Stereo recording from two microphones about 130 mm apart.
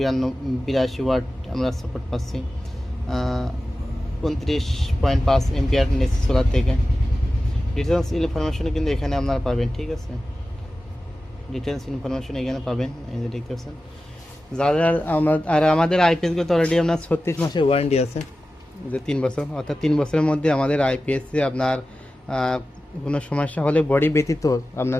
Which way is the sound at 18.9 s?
5° left (ahead or behind).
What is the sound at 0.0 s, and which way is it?
A man's voice, centre (ahead or behind).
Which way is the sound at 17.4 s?
40° left (ahead or behind).